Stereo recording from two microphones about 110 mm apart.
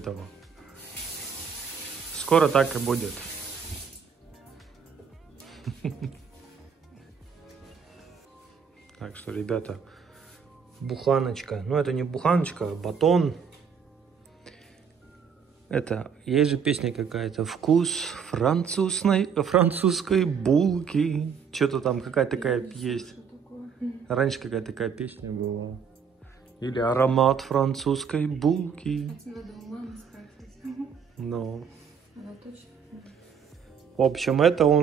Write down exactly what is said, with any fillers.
Того. Скоро так и будет. Так что, ребята, буханочка. Ну, это не буханочка, а батон. Это, есть же песня какая-то. Вкус французской, французской булки. Что-то там какая-то такая есть. Раньше какая-то такая песня была. Или аромат французской булки. Ну. В общем, это он.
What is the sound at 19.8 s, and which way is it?
Speech, centre (ahead or behind).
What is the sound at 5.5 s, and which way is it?
Music, centre (ahead or behind).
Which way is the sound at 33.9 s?
Centre (ahead or behind).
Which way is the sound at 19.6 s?
15° right (ahead or behind).